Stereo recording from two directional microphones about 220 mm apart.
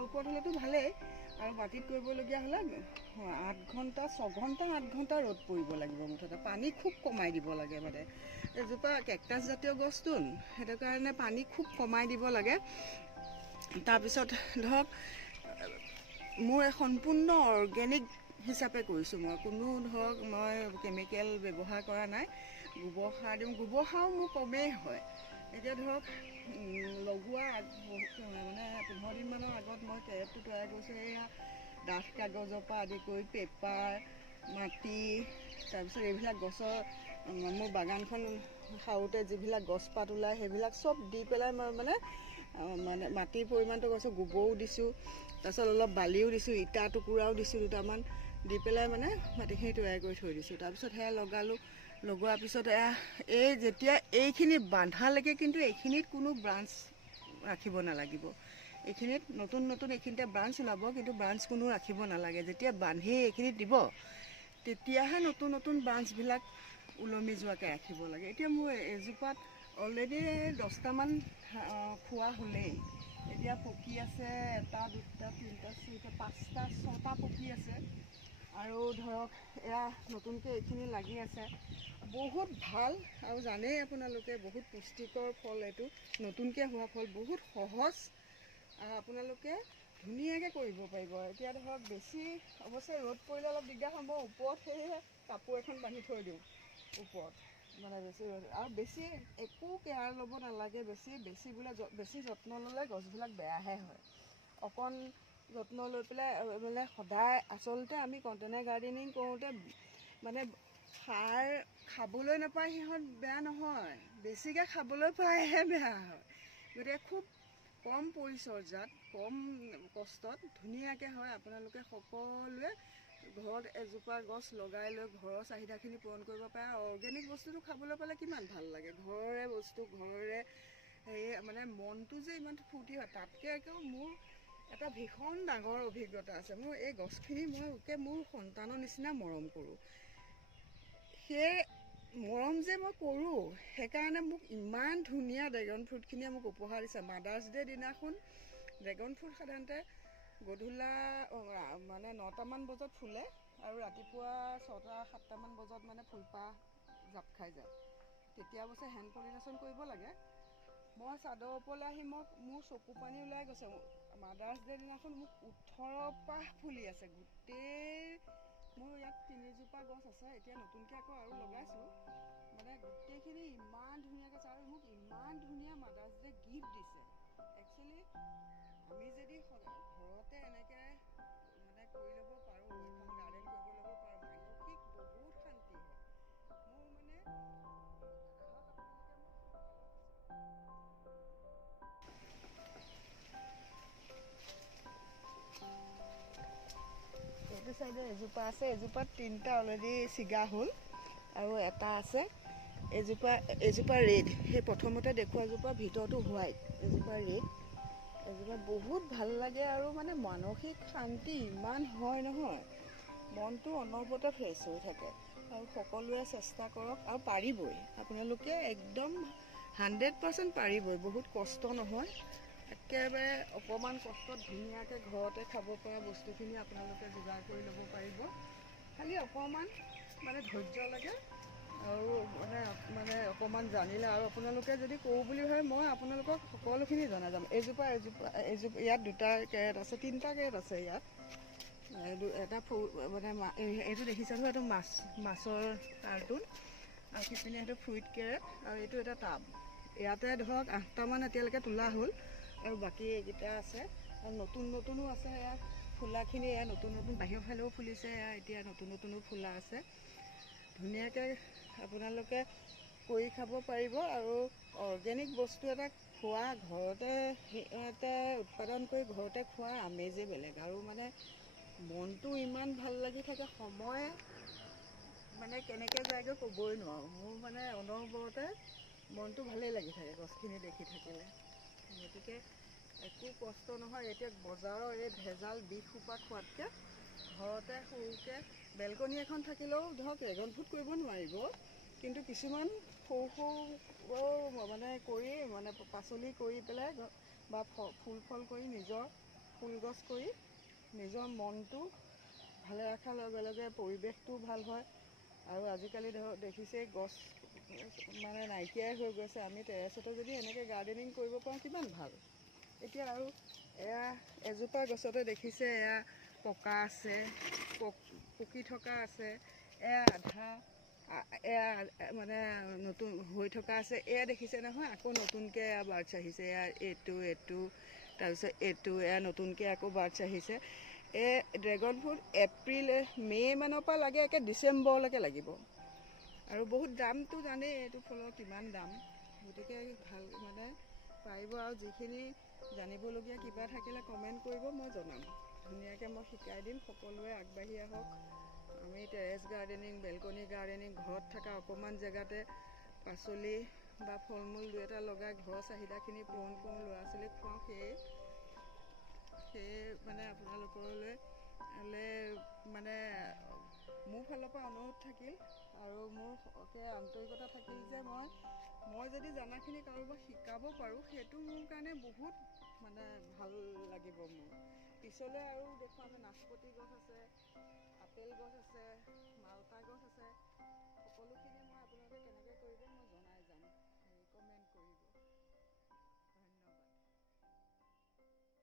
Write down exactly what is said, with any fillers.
ওপৰত হ'লেতো ভালেই আৰু মাটিত কৰিবলগীয়া হ'লে আঠ ঘণ্টা ছঘণ্টা আঠ ঘণ্টা ৰ'দ পৰিব লাগিব মুঠতে পানী খুব কমাই দিব লাগে মানে এজোপা কেকটাছ জাতীয় গছটো সেইটো কাৰণে পানী খুব কমাই দিব লাগে তাৰপিছত ধৰক মই সম্পূৰ্ণ অৰ্গেনিক হিচাপে কৰিছোঁ মই কোনো ধৰক মই কেমিকেল ব্যৱহাৰ কৰা নাই গোবৰ সাৰ দিওঁ গোবৰ সাৰো মোৰ কমেই হয় এতিয়া ধৰক লগোৱা মানে পোন্ধৰ দিনমানৰ আগত মই কেৰেটটো তৈয়াৰ কৰিছোঁ এয়া ডাঠ কাগজৰ পৰা আদি কৰি পেপাৰ মাটি তাৰপিছত এইবিলাক গছৰ মোৰ বাগানখন সাৰোঁতে যিবিলাক গছপাত ওলায় সেইবিলাক চব দি পেলাই মই মানে মানে মাটিৰ পৰিমাণটো কৈছোঁ গোবৰো দিছোঁ তাৰপিছত অলপ বালিও দিছোঁ ইটা টুকুৰাও দিছোঁ দুটামান দি পেলাই মানে মাটিখিনি তৈয়াৰ কৰি থৈ দিছোঁ তাৰপিছত সেয়া লগালোঁ লগোৱাৰ পিছত এয়া এই যেতিয়া এইখিনি বান্ধালৈকে কিন্তু এইখিনিত কোনো ব্ৰাঞ্চ ৰাখিব নালাগিব এইখিনিত নতুন নতুন এইখিনিতে ব্ৰাঞ্চ ওলাব কিন্তু ব্ৰাঞ্চ কোনো ৰাখিব নালাগে যেতিয়া বান্ধি এইখিনিত দিব তেতিয়াহে নতুন নতুন ব্ৰাঞ্চবিলাক ওলমি যোৱাকৈ ৰাখিব লাগে এতিয়া মোৰ এজোপাত অলৰেডি দহটামান খোৱা হ'লেই এতিয়া পকি আছে এটা দুটা তিনিটা চাৰিটা পাঁচটা ছটা পকি আছে আৰু ধৰক এয়া নতুনকৈ এইখিনি লাগি আছে বহুত ভাল আৰু জানেই আপোনালোকে বহুত পুষ্টিকৰ ফল এইটো নতুনকৈ হোৱা ফল বহুত সহজ আপোনালোকে ধুনীয়াকৈ কৰিব পাৰিব এতিয়া ধৰক বেছি অৱশ্যে ৰ'দ পৰিলে অলপ দিগদাৰ হ'ব ওপৰত সেয়ে কাপোৰ এখন বান্ধি থৈ দিওঁ ওপৰত মানে বেছি ৰ'দ আৰু বেছি একো কেয়াৰ ল'ব নালাগে বেছি বেছি বোলে বেছি যত্ন ল'লে গছবিলাক বেয়াহে হয় অকণ যত্ন লৈ পেলাই মানে সদায় আচলতে আমি কণ্টেইনাৰ গাৰ্ডেনিং কৰোঁতে মানে সাৰ খাবলৈ নাপায় সিহঁত বেয়া নহয় বেছিকৈ খাবলৈ পায়হে বেয়া হয় গতিকে খুব কম পৰিচৰ্যাত কম কষ্টত ধুনীয়াকৈ হয় আপোনালোকে সকলোৱে ঘৰত এজোপা গছ লগাই লৈ ঘৰৰ চাহিদাখিনি পূৰণ কৰিব পাৰে অৰ্গেনিক বস্তুটো খাবলৈ পালে কিমান ভাল লাগে ঘৰৰে বস্তু ঘৰৰে এই মানে মনটো যে ইমান ফূৰ্তি হয় তাতকৈ একো মোৰ এটা ভীষণ ডাঙৰ অভিজ্ঞতা আছে মোৰ এই গছখিনি মই ওকে মোৰ সন্তানৰ নিচিনা মৰম কৰোঁ সেই মৰম যে মই কৰোঁ সেইকাৰণে মোক ইমান ধুনীয়া ড্ৰেগন ফ্ৰুটখিনিয়ে মোক উপহাৰ দিছে মাদাৰ্ছ ডে দিনাখন ড্ৰেগন ফ্ৰুট সাধাৰণতে গধূলা মানে নটামান বজাত ফুলে আৰু ৰাতিপুৱা ছটা সাতটামান বজাত মানে ফুলপাহ জাপ খাই যায় তেতিয়া অৱশ্যে হেণ্ড পলিনেশ্যন কৰিব লাগে মই চাদৰ ওপৰলৈ আহি মোক মোৰ চকু পানী ওলাই গৈছে মাদাৰ্ছ ডে দিনাখন মোক ওঠৰ পাহ ফুলি আছে গোটেই মোৰ ইয়াত তিনিজোপা গছ আছে এতিয়া নতুনকৈ আকৌ আৰু লগাইছোঁ মানে গোটেইখিনি ইমান ধুনীয়াকৈ আছে আৰু মোক ইমান ধুনীয়া মাদাৰ্ছ ডে গিফ্ট দিছে একচুৱেলি আমি যদি ঘৰতে এনেকৈ মানে কৰি ল'ব পাৰোঁ এখন গাৰ্ডেন কৰিব ল'ব পাৰোঁ মানসিক বহুত শান্তি হয় মোৰ মানে এইটো সাইডে এজোপা আছে এজোপা তিনটা অলৰেডি সিগা হল আৰু এটা আছে এজোপা এজোপা ৰেড হে প্ৰথমতে দেখুৱা জোপা ভিতৰটো হোৱাইট এজোপা ৰেড এজোপা বহুত ভাল লাগে আৰু মানে মানসিক শান্তি ইমান হয় নহয় মনটো অনবৰতে ফ্ৰেছ হৈ থাকে আৰু সকলোৱে চেষ্টা কৰক আৰু পাৰিবই আপোনালোকে একদম হাণ্ড্ৰেড পাৰ্চেণ্ট পাৰিবই বহুত কষ্ট নহয় একেবাৰে অকমান কষ্টত ধুনীয়াকৈ ঘৰতে খাব পৰা বস্তুখিনি আপোনালোকে যোগাৰ কৰি ল'ব পাৰিব খালি অকমান মানে ধৈৰ্য লাগে আৰু মানে মানে অকমান জানিলে আৰু আপোনালোকে যদি কওঁ বুলি হয় মই আপোনালোকক সকলোখিনি জনাই যাম এজোপা এজোপা এজোপা ইয়াত দুটা কেৰেট আছে তিনিটা কেৰেট আছে ইয়াত এটা মানে এইটো দেখিছা নহয় এইটো মাছ মাছৰ কাৰ্টুন আৰু সিপিনে সেইটো ফ্ৰুইট কেৰেট আৰু এইটো এটা টাব ইয়াতে ধৰক আঠটামান এতিয়ালৈকে তোলা হ'ল আৰু বাকী এইকেইটা আছে আৰু নতুন নতুনো আছে ইয়াত ফুলাখিনি এয়া নতুন নতুন বাহিৰৰ ফালেও ফুলিছে এয়া এতিয়া নতুন নতুনো ফুলা আছে ধুনীয়াকৈ আপোনালোকে কৰি খাব পাৰিব আৰু অৰ্গেনিক বস্তু এটা খোৱা ঘৰতে এটা উৎপাদন কৰি ঘৰতে খোৱা আমেজে বেলেগ আৰু মানে মনটো ইমান ভাল লাগি থাকে সময় মানে কেনেকৈ যায়গৈ ক'বই নোৱাৰোঁ মোৰ মানে অনবৰতে মনটো ভালেই লাগি থাকে গছখিনি দেখি থাকিলে গতিকে একো কষ্ট নহয় এতিয়া বজাৰৰ এই ভেজাল বিষ সোপা খোৱাতকৈ ঘৰতে সৰুকৈ বেলকনি এখন থাকিলেও ধৰক ড্ৰেগন ফ্ৰুট কৰিব নোৱাৰিব কিন্তু কিছুমান সৰু সৰু মানে কৰি মানে পাচলি কৰি পেলাই বা ফুল ফল কৰি নিজৰ ফুল গছ কৰি নিজৰ মনটো ভালে ৰখাৰ লগে লগে পৰিৱেশটো ভাল হয় আৰু আজিকালি ধৰক দেখিছে গছ মানে নাইকিয়াই হৈ গৈছে আমি টেৰেছতো যদি এনেকৈ গাৰ্ডেনিং কৰিব পাৰোঁ কিমান ভাল এতিয়া আৰু এয়া এজোপা গছতে দেখিছে এয়া পকা আছে পকি থকা আছে এয়া আধা এয়া মানে নতুন হৈ থকা আছে এয়া দেখিছে নহয় আকৌ নতুনকৈ এয়া বাৰ্ডছ আহিছে এয়া এইটো এইটো তাৰপিছত এইটো এয়া নতুনকৈ আকৌ বাৰ্ডছ আহিছে এই ড্ৰেগন ফ্ৰুট এপ্ৰিল মে' মানৰ পৰা লাগে একে ডিচেম্বৰলৈকে লাগিব আৰু বহুত দামটো জানেই এইটো ফলৰ কিমান দাম গতিকে ভাল মানে পাৰিব আৰু যিখিনি জানিবলগীয়া কিবা থাকিলে কমেণ্ট কৰিব মই জনাম ধুনীয়াকৈ মই শিকাই দিম সকলোৱে আগবাঢ়ি আহক আমি টেৰেছ গাৰ্ডেনিং বেলকনি গাৰ্ডেনিং ঘৰত থকা অকণমান জেগাতে পাচলি বা ফল মূল দুই এটা লগাই ঘৰৰ চাহিদাখিনি পূৰণ কৰোঁ ল'ৰা ছোৱালীক খুৱাওঁ সেয়ে সেয়ে মানে আপোনালোকলৈ মানে মোৰ ফালৰ পৰা অনুৰোধ থাকিল আৰু মোৰ আন্তৰিকতা থাকিল যে মই মই যদি জানাখিনি কাৰোবাক শিকাব পাৰোঁ সেইটো মোৰ কাৰণে বহুত মানে ভাল লাগিব মোৰ পিছলৈ আৰু দেখুৱাম নাচপতি গছ আছে আপেল গছ আছে মালতা গছ আছে সকলোখিনি মই আপোনালোকে কেনেকৈ কৰিব মই জনাই যাম কমেণ্ট কৰিব ধন্যবাদ।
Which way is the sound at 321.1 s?
35° left (ahead or behind).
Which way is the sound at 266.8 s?
30° left (ahead or behind).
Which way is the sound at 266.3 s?
15° left (ahead or behind).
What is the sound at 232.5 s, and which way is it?
Speech, 50° left (ahead or behind).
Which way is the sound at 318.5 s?
50° left (ahead or behind).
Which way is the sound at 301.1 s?
30° left (ahead or behind).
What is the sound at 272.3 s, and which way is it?
Speech, 25° left (ahead or behind).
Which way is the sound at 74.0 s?
35° right (ahead or behind).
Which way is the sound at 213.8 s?
25° right (ahead or behind).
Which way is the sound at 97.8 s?
30° right (ahead or behind).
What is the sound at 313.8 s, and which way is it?
Speech, 15° left (ahead or behind).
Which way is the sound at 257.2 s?
50° left (ahead or behind).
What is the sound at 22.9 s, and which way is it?
Speech, 50° right (ahead or behind).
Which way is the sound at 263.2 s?
10° left (ahead or behind).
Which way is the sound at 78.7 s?
20° right (ahead or behind).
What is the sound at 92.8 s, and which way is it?
Speech, 30° right (ahead or behind).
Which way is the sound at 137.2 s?
45° right (ahead or behind).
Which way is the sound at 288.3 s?
10° left (ahead or behind).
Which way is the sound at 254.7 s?
35° left (ahead or behind).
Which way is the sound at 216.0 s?
25° right (ahead or behind).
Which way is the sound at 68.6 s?
50° right (ahead or behind).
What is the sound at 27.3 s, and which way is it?
Speech, 40° right (ahead or behind).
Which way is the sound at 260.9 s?
45° left (ahead or behind).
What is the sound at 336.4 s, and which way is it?
Speech, 35° left (ahead or behind).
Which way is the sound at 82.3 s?
30° right (ahead or behind).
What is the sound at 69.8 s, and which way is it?
Speech, 50° right (ahead or behind).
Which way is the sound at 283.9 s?
15° left (ahead or behind).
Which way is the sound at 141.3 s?
40° right (ahead or behind).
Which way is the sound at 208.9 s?
20° right (ahead or behind).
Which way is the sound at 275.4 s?
15° left (ahead or behind).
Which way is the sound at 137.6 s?
40° right (ahead or behind).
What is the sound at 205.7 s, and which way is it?
Speech, 20° right (ahead or behind).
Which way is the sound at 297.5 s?
30° left (ahead or behind).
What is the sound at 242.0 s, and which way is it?
Speech, 35° left (ahead or behind).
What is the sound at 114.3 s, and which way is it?
Speech, 50° right (ahead or behind).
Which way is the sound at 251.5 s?
45° left (ahead or behind).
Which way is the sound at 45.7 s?
40° right (ahead or behind).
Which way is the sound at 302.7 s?
35° left (ahead or behind).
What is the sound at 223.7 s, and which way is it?
Speech, 20° right (ahead or behind).